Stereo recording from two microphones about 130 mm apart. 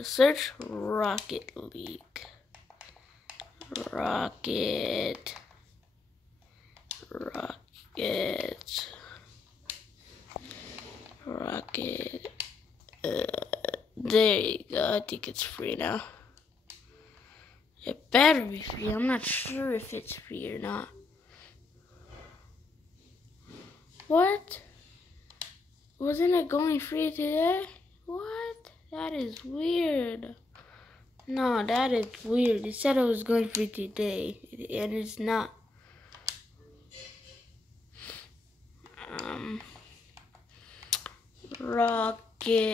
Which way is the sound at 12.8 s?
5° left (ahead or behind).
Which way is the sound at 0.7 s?
10° left (ahead or behind).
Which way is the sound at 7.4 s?
5° left (ahead or behind).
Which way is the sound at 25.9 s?
20° left (ahead or behind).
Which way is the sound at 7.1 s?
15° left (ahead or behind).